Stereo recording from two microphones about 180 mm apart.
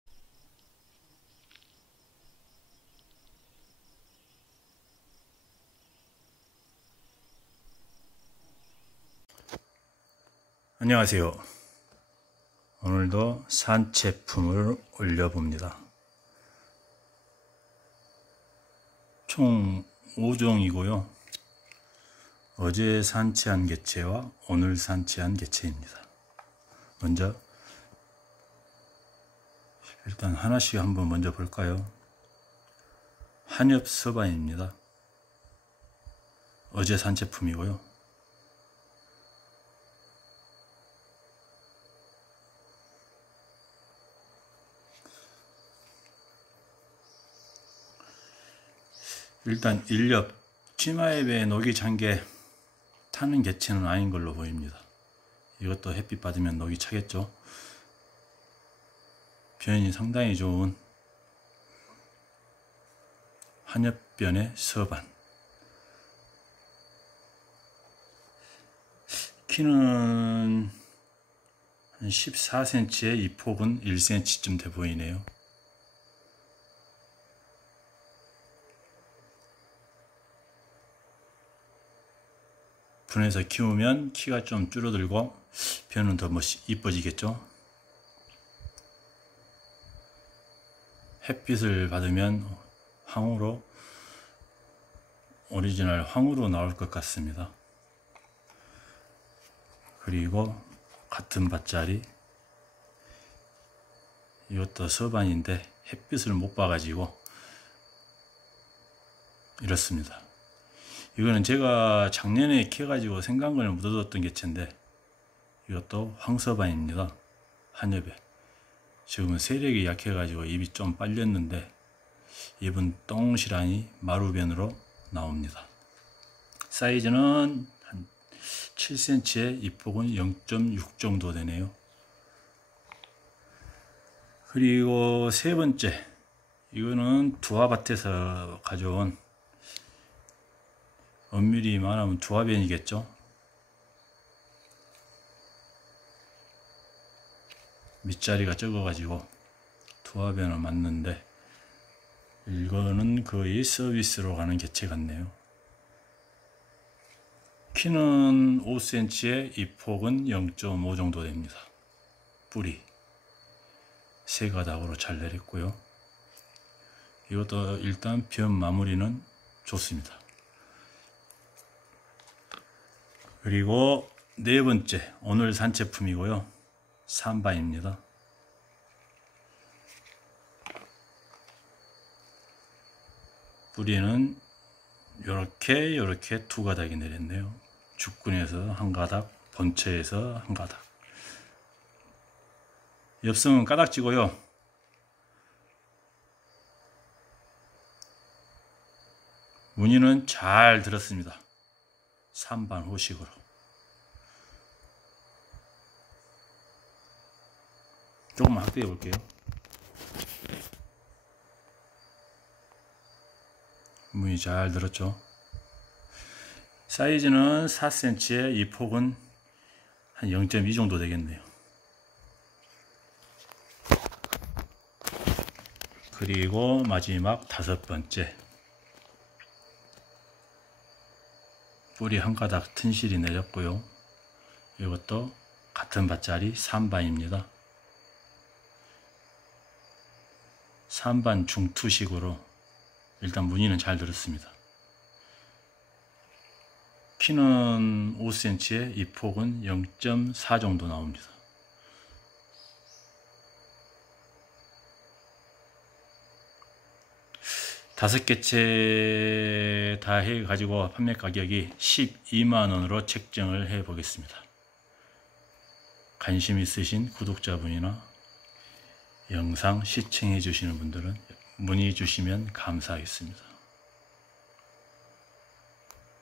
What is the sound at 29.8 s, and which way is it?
Speech, 5° right (ahead or behind).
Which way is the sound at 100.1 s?
10° right (ahead or behind).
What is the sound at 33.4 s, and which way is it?
Speech, 5° right (ahead or behind).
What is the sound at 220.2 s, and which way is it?
Speech, 10° right (ahead or behind).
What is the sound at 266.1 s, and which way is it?
Speech, 5° right (ahead or behind).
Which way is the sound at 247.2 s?
15° right (ahead or behind).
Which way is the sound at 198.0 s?
Centre (ahead or behind).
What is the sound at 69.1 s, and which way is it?
Speech, 10° right (ahead or behind).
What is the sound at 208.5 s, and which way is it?
Speech, centre (ahead or behind).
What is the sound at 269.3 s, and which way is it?
Speech, 5° right (ahead or behind).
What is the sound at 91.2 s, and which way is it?
Speech, 5° right (ahead or behind).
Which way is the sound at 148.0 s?
Centre (ahead or behind).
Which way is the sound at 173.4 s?
10° right (ahead or behind).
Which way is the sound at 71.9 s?
15° right (ahead or behind).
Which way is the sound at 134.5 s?
10° right (ahead or behind).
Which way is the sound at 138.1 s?
10° right (ahead or behind).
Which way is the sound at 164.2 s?
Centre (ahead or behind).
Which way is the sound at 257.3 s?
10° right (ahead or behind).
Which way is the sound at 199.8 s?
5° right (ahead or behind).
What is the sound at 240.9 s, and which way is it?
Speech, 5° right (ahead or behind).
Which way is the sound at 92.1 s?
5° right (ahead or behind).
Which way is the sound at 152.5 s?
Centre (ahead or behind).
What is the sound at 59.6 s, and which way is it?
Speech, centre (ahead or behind).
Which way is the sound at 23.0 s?
15° right (ahead or behind).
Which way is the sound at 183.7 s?
Centre (ahead or behind).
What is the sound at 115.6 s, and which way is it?
Speech, centre (ahead or behind).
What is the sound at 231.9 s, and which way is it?
Speech, 5° right (ahead or behind).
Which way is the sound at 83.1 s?
Centre (ahead or behind).